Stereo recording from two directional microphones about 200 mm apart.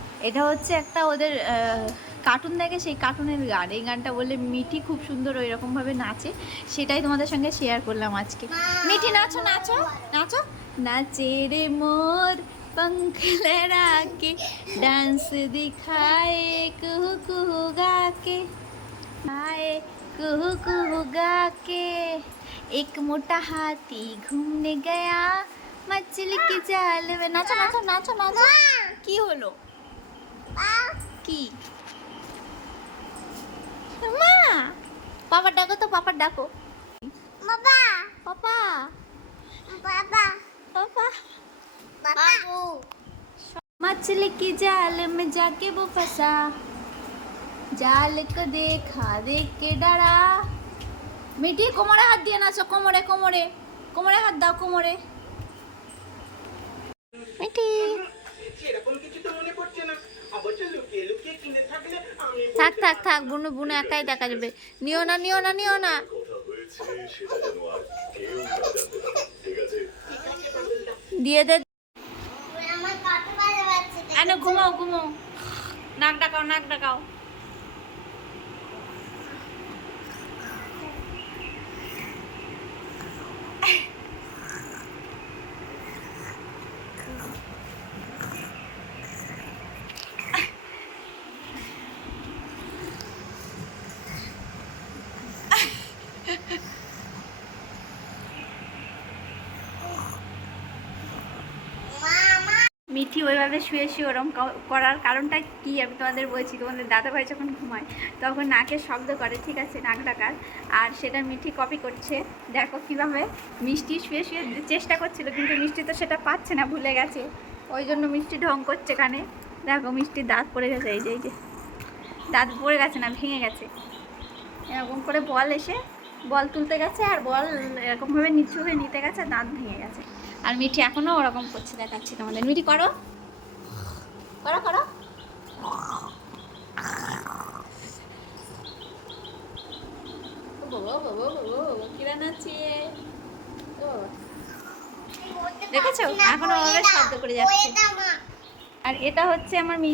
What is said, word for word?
এটা হচ্ছে একটা ওদের কার্টুন দেখে, সেই কার্টুনের গান। এই গানটা বললে মিঠি খুব সুন্দর ওই রকমভাবে নাচে, সেটাই তোমাদের সঙ্গে শেয়ার করলাম আজকে। মিঠি নাচো নাচো নাচো। নাচে রে মোর पंख लहरा के डांस दिखाए कुहू कुहू गा के आए कुहू कुहू गा के। एक मोटा हाथी घूमने गया मछली की जाल में। नाचो नाचो नाचो नाचो। की हलो की মা পাপা ডাকো তো, পাপা ডাকো। বাবা পাপা বাবা पापा बाबू। मछली की जाल में जाके वो फंसा, जाल को देखा देख के डरा। मिठी कोमरे हाथ दिया नाचो, कोमरे कोमरे कोमरे हाथ दाओ, कोमरे। मिठी থাক থাক থাক, বুনু বুনু একাই দেখা যাবে। নিও না নিও না নিও না। দিয়ে দে। আনো ঘুমাও ঘুমাও। নাক ডাকাও নাক ডাকাও। মিঠি ওইভাবে শুয়ে শুয়ে ওরম করার কারণটা কি আমি তোমাদের বলছি। তোমাদের দাদাভাই যখন ঘুমায় তখন নাকের শব্দ করে, ঠিক আছে, নাক ডাকার, আর সেটা মিঠি কপি করছে। দেখো কীভাবে মিষ্টি শুয়ে শুয়ে চেষ্টা করছিল, কিন্তু মিষ্টি তো সেটা পাচ্ছে না, ভুলে গেছে, ওই জন্য মিষ্টি ঢং করছে কানে। দেখো মিষ্টির দাঁত পড়ে গেছে, এই যে এই যে দাঁত পড়ে গেছে না, ভেঙে গেছে। এরকম করে বল এসে বল তুলতে গেছে, আর বল এরকমভাবে নিচু হয়ে নিতে গেছে, দাঁত ভেঙে গেছে। আর মিঠি এখনও ওরকম করছে, দেখাচ্ছি তোমাদের। মিঠি করো করো করো। কিরা নাচছে দেখেছো, এখনো ওভাবে শব্দ করে যাচ্ছে। আর এটা হচ্ছে আমার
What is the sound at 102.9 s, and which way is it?
A woman's voice, 10° left (ahead or behind).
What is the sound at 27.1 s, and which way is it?
A child's voice, 15° left (ahead or behind).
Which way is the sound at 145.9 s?
Centre (ahead or behind).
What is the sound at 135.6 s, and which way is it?
Frog, 5° left (ahead or behind).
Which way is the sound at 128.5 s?
10° left (ahead or behind).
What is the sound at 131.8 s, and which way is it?
A woman's voice, 20° right (ahead or behind).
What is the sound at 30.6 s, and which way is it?
Babbling, 10° left (ahead or behind).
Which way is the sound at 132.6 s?
50° left (ahead or behind).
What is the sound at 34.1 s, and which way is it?
A child's voice, 20° left (ahead or behind).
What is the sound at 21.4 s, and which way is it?
A child's voice, centre (ahead or behind).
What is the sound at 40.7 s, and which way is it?
Speech, 35° left (ahead or behind).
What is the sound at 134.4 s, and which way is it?
Speech, 25° left (ahead or behind).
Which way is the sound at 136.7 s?
Centre (ahead or behind).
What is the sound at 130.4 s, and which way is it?
A child's voice, 5° right (ahead or behind).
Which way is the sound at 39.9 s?
10° left (ahead or behind).